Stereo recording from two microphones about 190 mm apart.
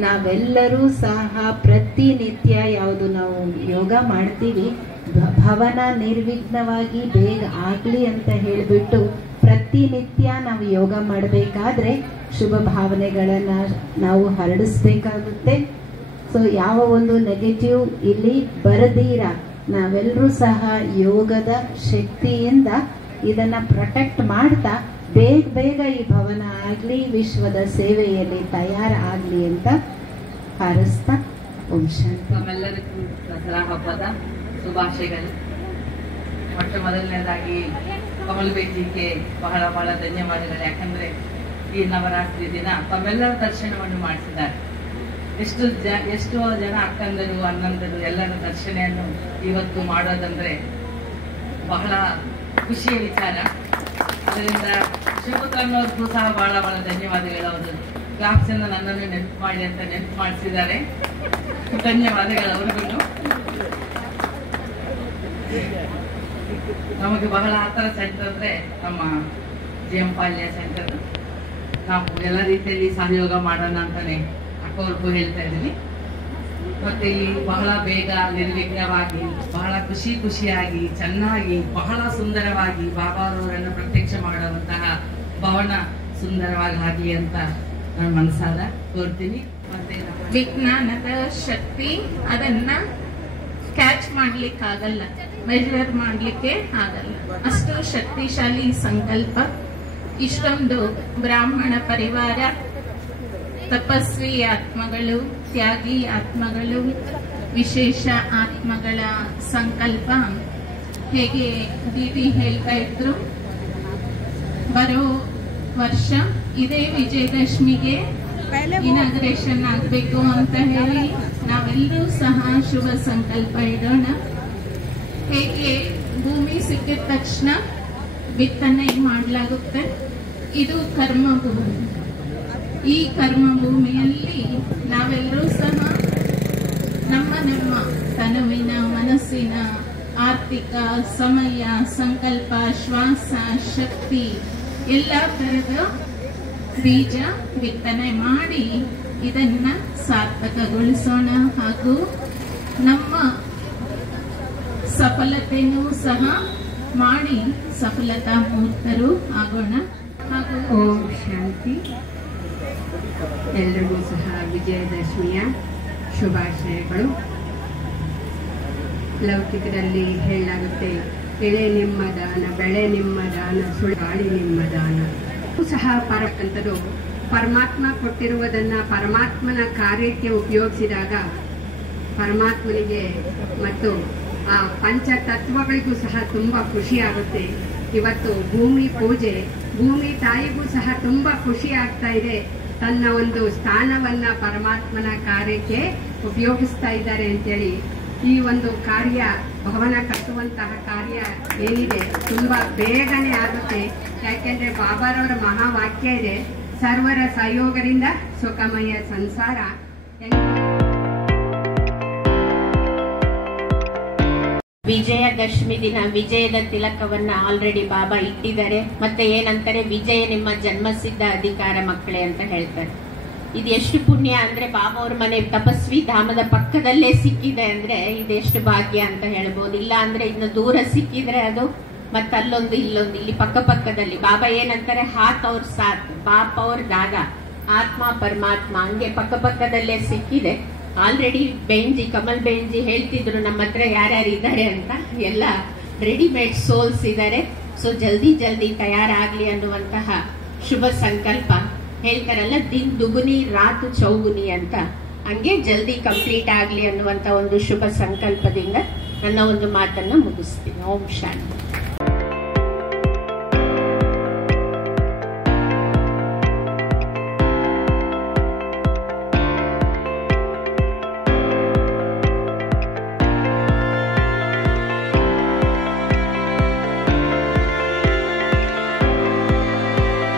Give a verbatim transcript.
ನಾವೆಲ್ಲರೂ ಸಹ ಪ್ರತಿನಿತ್ಯ ಯಾವುದು ನಾವು ಯೋಗ ಮಾಡ್ತೀವಿ ಭವನ ನಿರ್ವಿಘ್ನವಾಗಿ ಬೇಗ ಆಗಲಿ ಅಂತ ಹೇಳಿಬಿಟ್ಟು ಪ್ರತಿನಿತ್ಯ ನಾವು ಯೋಗ ಮಾಡಬೇಕಾದ್ರೆ ಶುಭ ಭಾವನೆಗಳನ್ನು ನಾವು ಹರಡಿಸ್ಬೇಕಾಗುತ್ತೆ. ಸೊ ಯಾವ ಒಂದು ನೆಗೆಟಿವ್ ಇಲ್ಲಿ ಬರದೀರ ನಾವೆಲ್ಲರೂ ಸಹ ಯೋಗದ ಶಕ್ತಿಯಿಂದ ಇದನ್ನ ಪ್ರೊಟೆಕ್ಟ್ ಮಾಡ್ತಾ ಬೇಗ ಬೇಗ ಈ ಭವನ ಆಗಲಿ ವಿಶ್ವದ ಸೇವೆಯಲ್ಲಿ ತಯಾರಾಗಲಿ ಅಂತ ಹಾರೈಸ್ತಾ ಓಂ ಶಾಂತಿ. ನಮ್ಮೆಲ್ಲರಿಗೂ ದಸರಾ ಹಬ್ಬದ ಶುಭಾಶಯಗಳು. ಮೊಟ್ಟ ಮೊದಲನೇದಾಗಿ ಕಮಲಬೇಜಿಗೆ ಬಹಳ ಬಹಳ ಧನ್ಯವಾದಗಳು. ಯಾಕಂದ್ರೆ ಈ ನವರಾತ್ರಿ ದಿನ ತಮ್ಮೆಲ್ಲರ ದರ್ಶನವನ್ನು ಮಾಡಿಸಿದ್ದಾರೆ. ಎಷ್ಟು ಜ ಎಷ್ಟೋ ಜನ ಅಕ್ಕಂದರು ಅಣ್ಣಂದರು ಎಲ್ಲರ ದರ್ಶನೆಯನ್ನು ಇವತ್ತು ಮಾಡೋದಂದ್ರೆ ಬಹಳ ಖುಷಿಯ ವಿಚಾರ. ಅದರಿಂದ ಶಿವಪುತ್ರನವ್ರಿಗೂ ಸಹ ಬಹಳ ಬಹಳ ಧನ್ಯವಾದಗಳು. ಅವರು ಕ್ಲಾಪ್ಸ್ ಇಂದ ನನ್ನನ್ನು ನೆನಪು ಮಾಡಿ ಅಂತ ನೆನಪು ಮಾಡಿಸಿದ್ದಾರೆ. ಧನ್ಯವಾದಗಳು ಅವ್ರಿಗೂ. ನಮಗೆ ಬಹಳ ಹತ್ತಿರ ಸೆಂಟರ್ ಅಂದ್ರೆ ನಮ್ಮ ಜಿ ಎಂ ಪಾಲ್ಯ ಸೆಂಟರ್. ನಾವು ಎಲ್ಲ ರೀತಿಯಲ್ಲಿ ಸಹಯೋಗ ಮಾಡೋಣ ಅಂತಾನೆ ಅಕ್ಕವ್ರಿಗೂ ಹೇಳ್ತಾ ಇದ್ದೀನಿ. ಮತ್ತೆ ಇಲ್ಲಿ ಬಹಳ ಬೇಗ ನಿರ್ವಿಘ್ನವಾಗಿ ಬಹಳ ಖುಷಿ ಖುಷಿಯಾಗಿ ಚೆನ್ನಾಗಿ ಬಹಳ ಸುಂದರವಾಗಿ ಬಾಬಾರವರನ್ನು ಪ್ರತ್ಯಕ್ಷ ಮಾಡುವಂತಹ ಭವನ ಸುಂದರವಾಗಿ ಆಗಲಿ ಅಂತ ನಾನು ಮನಸಾರ ಕೋರ್ತೀನಿ. ಮತ್ತೆ ವಿಜ್ಞಾನದ ಶಕ್ತಿ ಅದನ್ನ ಕ್ಯಾಚ್ ಮಾಡ್ಲಿಕ್ಕೆ ಆಗಲ್ಲ, ಮೆಜರ್ ಮಾಡ್ಲಿಕ್ಕೆ ಆಗಲ್ಲ. ಅಷ್ಟು ಶಕ್ತಿಶಾಲಿ ಸಂಕಲ್ಪ. ಇಷ್ಟೊಂದು ಬ್ರಾಹ್ಮಣ ಪರಿವಾರ, ತಪಸ್ವಿ ಆತ್ಮಗಳು, ತ್ಯಾಗಿ ಆತ್ಮಗಳು, ವಿಶೇಷ ಆತ್ಮಗಳ ಸಂಕಲ್ಪ. ಹೇಗೆ ದೀದಿ ಹೇಳ್ತಾ ಇದ್ರು, ಬರೋ ವರ್ಷ ಇದೇ ವಿಜಯದಶಮಿಗೆ ಇನಾಗ್ರೇಷನ್ ಆಗ್ಬೇಕು ಅಂತ ಹೇಳಿ ನಾವೆಲ್ಲರೂ ಸಹ ಶುಭ ಸಂಕಲ್ಪ ಇಡೋಣ. ಹೇಗೆ ಭೂಮಿ ಸಿಕ್ಕಿದ ತಕ್ಷಣ ಬಿತ್ತನೆ ಮಾಡಲಾಗುತ್ತೆ, ಇದು ಕರ್ಮ ಭೂಮಿ. ಈ ಕರ್ಮ ಭೂಮಿಯಲ್ಲಿ ನಾವೆಲ್ಲರೂ ಸಹ ನಮ್ಮ ನಮ್ಮ ತನುವಿನ, ಮನಸ್ಸಿನ, ಆರ್ಥಿಕ, ಸಮಯ, ಸಂಕಲ್ಪ, ಶ್ವಾಸ, ಶಕ್ತಿ ಎಲ್ಲ ತರದ ಬೀಜ ಬಿತ್ತನೆ ಮಾಡಿ ಇದನ್ನ ಸಾರ್ಥಕಗೊಳಿಸೋಣ. ಹಾಗೂ ನಮ್ಮ ಸಫಲತೆಯೂ ಸಹ ಮಾಡಿ ಸಫಲತಾ ಮೂರ್ತರು ಆಗೋಣ. ಹಾಗೂ ಓಂ ಶಾಂತಿ. ಎಲ್ರಿಗೂ ಸಹ ವಿಜಯದಶಮಿಯ ಶುಭಾಶಯಗಳು. ಲೌಕಿಕದಲ್ಲಿ ಹೇಳಲಾಗುತ್ತೆ, ಎಳೆ ನಿಮ್ಮ ದಾನ, ಬೆಳೆ ನಿಮ್ಮ ದಾನ, ಸುಳಾಳಿ ನಿಮ್ಮ ದಾನ ಸಹ ಪರಕ್ಕಂಥದ್ದು. ಪರಮಾತ್ಮ ಕೊಟ್ಟಿರುವುದನ್ನು ಪರಮಾತ್ಮನ ಕಾರ್ಯಕ್ಕೆ ಉಪಯೋಗಿಸಿದಾಗ ಪರಮಾತ್ಮನಿಗೆ ಮತ್ತು ಆ ಪಂಚತತ್ವಗಳಿಗೂ ಸಹ ತುಂಬ ಖುಷಿಯಾಗುತ್ತೆ. ಇವತ್ತು ಭೂಮಿ ಪೂಜೆ, ಭೂಮಿ ತಾಯಿಗೂ ಸಹ ತುಂಬ ಖುಷಿ ಆಗ್ತಾ ಇದೆ. ತನ್ನ ಒಂದು ಸ್ಥಾನವನ್ನ ಪರಮಾತ್ಮನ ಕಾರ್ಯಕ್ಕೆ ಉಪಯೋಗಿಸ್ತಾ ಇದ್ದಾರೆ ಅಂತೇಳಿ ಈ ಒಂದು ಕಾರ್ಯ, ಭವನ ಕಟ್ಟುವಂತಹ ಕಾರ್ಯ ಏನಿದೆ ತುಂಬಾ ಬೇಗನೆ ಆಗುತ್ತೆ. ಯಾಕೆಂದ್ರೆ ಬಾಬಾರವರ ಮಹಾವಾಕ್ಯ ಇದೆ, ಸರ್ವರ ಸಹಯೋಗದಿಂದ ಸುಖಮಯ ಸಂಸಾರ. ವಿಜಯದಶಮಿ ದಿನ ವಿಜಯದ ತಿಲಕವನ್ನ ಆಲ್ರೆಡಿ ಬಾಬಾ ಇಟ್ಟಿದ್ದಾರೆ. ಮತ್ತೆ ಏನಂತಾರೆ, ವಿಜಯ ನಿಮ್ಮ ಜನ್ಮಸಿದ್ಧ ಅಧಿಕಾರ ಮಕ್ಕಳೇ ಅಂತ ಹೇಳ್ತಾರೆ. ಇದು ಎಷ್ಟು ಪುಣ್ಯ ಅಂದ್ರೆ, ಬಾಬಾ ಅವ್ರ ಮನೆ ತಪಸ್ವಿ ಧಾಮದ ಪಕ್ಕದಲ್ಲೇ ಸಿಕ್ಕಿದೆ ಅಂದ್ರೆ ಇದೆಷ್ಟು ಭಾಗ್ಯ ಅಂತ ಹೇಳ್ಬೋದು. ಇಲ್ಲ ಅಂದ್ರೆ ಇನ್ನು ದೂರ ಸಿಕ್ಕಿದ್ರೆ ಅದು ಮತ್ತೆ ಅಲ್ಲೊಂದು ಇಲ್ಲೊಂದು, ಇಲ್ಲಿ ಪಕ್ಕ ಪಕ್ಕದಲ್ಲಿ. ಬಾಬಾ ಏನಂತಾರೆ, ಹಾತ್ ಅವ್ರ ಸಾತ್, ಬಾಪ ಅವ್ರ ದಾದಾ, ಆತ್ಮ ಪರಮಾತ್ಮ ಹಂಗೆ ಪಕ್ಕ ಪಕ್ಕದಲ್ಲೇ ಸಿಕ್ಕಿದೆ. ಆಲ್ರೆಡಿ ಬೆಂಜಿ ಕಮಲ್ ಬೆಂಜಿ ಹೇಳ್ತಿದ್ರು ನಮ್ಮ ಹತ್ರ ಯಾರ್ಯಾರು ಇದ್ದಾರೆ ಅಂತ. ಎಲ್ಲ ರೆಡಿಮೇಡ್ ಸೋಲ್ಸ್ ಇದ್ದಾರೆ. ಸೊ ಜಲ್ದಿ ಜಲ್ದಿ ತಯಾರಾಗ್ಲಿ ಅನ್ನುವಂತಹ ಶುಭ ಸಂಕಲ್ಪ. ಹೇಳ್ತಾರಲ್ಲ, ದಿನ್ ದುಗುನಿ ರಾತು ಚೌಗುನಿ ಅಂತ, ಹಂಗೆ ಜಲ್ದಿ ಕಂಪ್ಲೀಟ್ ಆಗ್ಲಿ ಅನ್ನುವಂತ ಒಂದು ಶುಭ ಸಂಕಲ್ಪದಿಂದ ನನ್ನ ಒಂದು ಮಾತನ್ನ ಮುಗಿಸ್ತೀನಿ. ಓಂ ಶಾಂತಿ.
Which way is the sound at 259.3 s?
35° left (ahead or behind).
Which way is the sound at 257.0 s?
40° left (ahead or behind).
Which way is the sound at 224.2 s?
30° left (ahead or behind).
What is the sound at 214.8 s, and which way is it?
A woman's voice, 35° left (ahead or behind).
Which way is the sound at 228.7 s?
30° left (ahead or behind).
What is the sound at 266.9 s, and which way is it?
Music, centre (ahead or behind).